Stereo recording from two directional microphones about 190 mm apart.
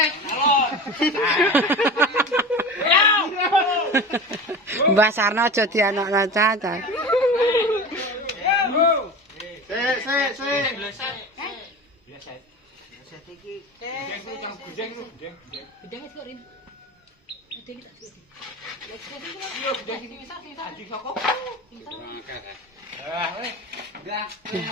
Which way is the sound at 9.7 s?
5° right (ahead or behind).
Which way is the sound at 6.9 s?
5° left (ahead or behind).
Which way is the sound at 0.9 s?
5° left (ahead or behind).